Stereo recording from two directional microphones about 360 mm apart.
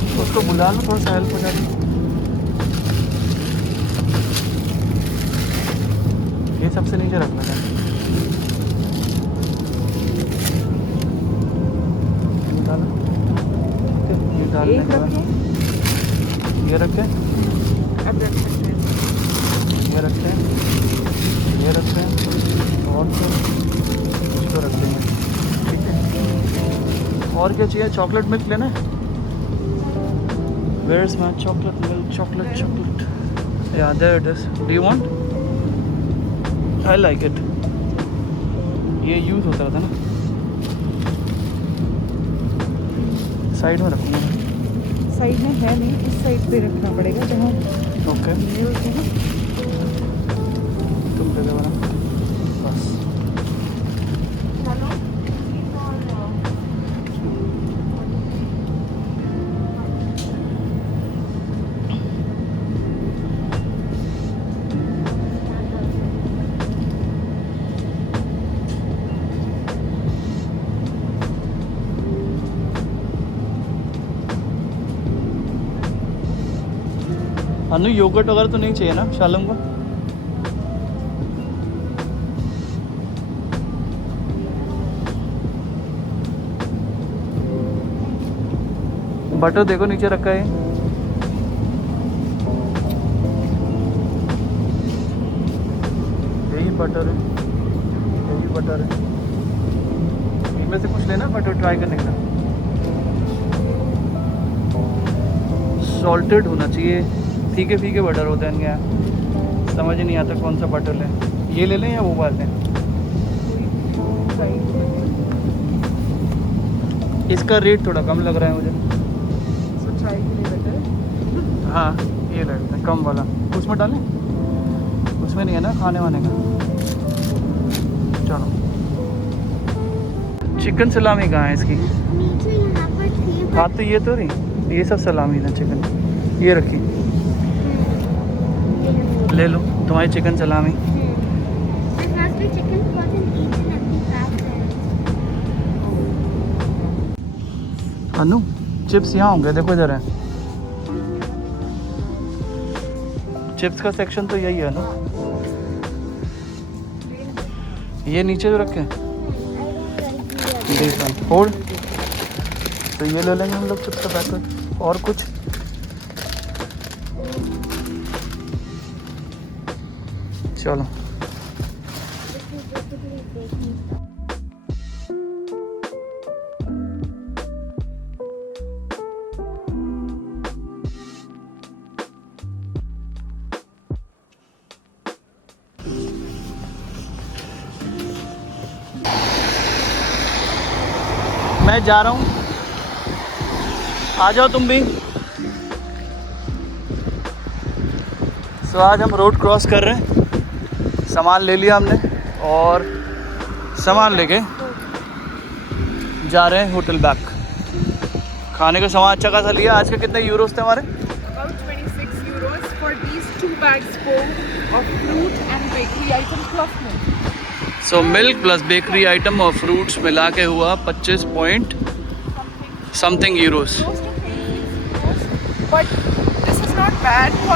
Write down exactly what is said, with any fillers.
उसको बुला लो, थोड़ा सा हेल्प हो जाती। ये सबसे नीचे रखना था। ये डालने के बाद ये रखे, अब रख सकते हैं, ये रखते हैं, ये रखते हैं और तो इसको रख देंगे। ठीक है, और क्या चाहिए? चॉकलेट मिल्क लेना है? Where is my chocolate milk? Chocolate, chocolate. Yeah, there it is. Do you want? I like it. ये यूज होता था ना, साइड में रखूँगा। साइड में है नहीं, इस साइड पे रखना पड़ेगा जहाँ ओके तुम जगह बना बस। अनु योगर्ट वगैरह तो नहीं चाहिए ना शालम को? बटर देखो नीचे रखा है। यही बटर है, यही बटर है। इनमें से कुछ लेना बटर ट्राई करने का। सॉल्टेड होना चाहिए, फीके फीके बटर होते हैं इनके यहाँ, समझ ही नहीं आता कौन सा बटर लें। ये ले लें या वो वाले लें? इसका रेट थोड़ा कम लग रहा है मुझे। चाय के लिए बेटर है। हाँ ये लेते हैं कम वाला। उसमें डालें? उसमें नहीं है ना खाने वाने का। चलो चिकन सलामी कहाँ है इसकी? हाँ तो ये तो नहीं, ये सब सलामी ना चिकन। ये रखी, ले लो तुम्हारी चिकन सलामी। अनु चिप्स यहाँ होंगे, देखो इधर है चिप्स का सेक्शन तो यही है ना। ये नीचे जो रखे फोड़, तो ये ले लेंगे हम लोग चिप्स का पैकेट। और कुछ चलो मैं जा रहा हूँ, आ जाओ तुम भी। सो आज हम रोड क्रॉस कर रहे हैं। सामान ले लिया हमने और सामान लेके जा रहे हैं होटल बैक। खाने का सामान अच्छा खासा लिया। आज के कितने यूरोस थे हमारे? About twenty-six euros for these two bags full of fruit and bakery items plus milk. So milk plus bakery item और fruits मिला के हुआ पच्चीस point something Euros. But this is not bad.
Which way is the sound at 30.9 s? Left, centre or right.
Left.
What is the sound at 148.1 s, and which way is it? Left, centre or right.
Speech, right.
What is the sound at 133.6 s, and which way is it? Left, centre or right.
Speech, centre.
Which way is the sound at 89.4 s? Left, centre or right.
Centre.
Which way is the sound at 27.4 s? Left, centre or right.
Centre.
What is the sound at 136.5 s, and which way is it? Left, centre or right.
Speech, centre.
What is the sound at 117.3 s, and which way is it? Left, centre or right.
Speech, centre.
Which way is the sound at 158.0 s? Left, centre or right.
Centre.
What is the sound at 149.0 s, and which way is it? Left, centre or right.
Speech, centre.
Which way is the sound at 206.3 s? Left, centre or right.
Centre.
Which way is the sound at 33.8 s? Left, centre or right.
Left.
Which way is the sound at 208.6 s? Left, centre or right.
Centre.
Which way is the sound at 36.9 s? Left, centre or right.
Centre.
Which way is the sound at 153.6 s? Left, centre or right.
Centre.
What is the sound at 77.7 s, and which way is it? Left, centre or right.
Speech, centre.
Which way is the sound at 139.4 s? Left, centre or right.
Centre.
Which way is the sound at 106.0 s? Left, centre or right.
Centre.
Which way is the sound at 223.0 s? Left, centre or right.
Centre.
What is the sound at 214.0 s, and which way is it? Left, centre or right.
Speech, left.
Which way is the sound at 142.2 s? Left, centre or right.
Left.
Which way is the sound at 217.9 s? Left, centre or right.
Centre.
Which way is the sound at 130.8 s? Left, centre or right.
Centre.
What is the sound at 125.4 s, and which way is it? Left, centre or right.
Speech, centre.